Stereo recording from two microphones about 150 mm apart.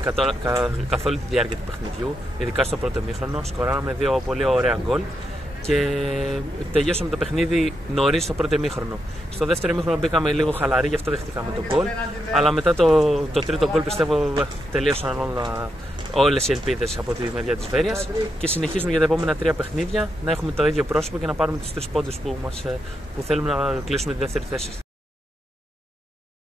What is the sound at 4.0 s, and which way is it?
Speech, centre (ahead or behind).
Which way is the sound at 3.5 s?
15° right (ahead or behind).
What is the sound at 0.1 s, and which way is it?
Speech, centre (ahead or behind).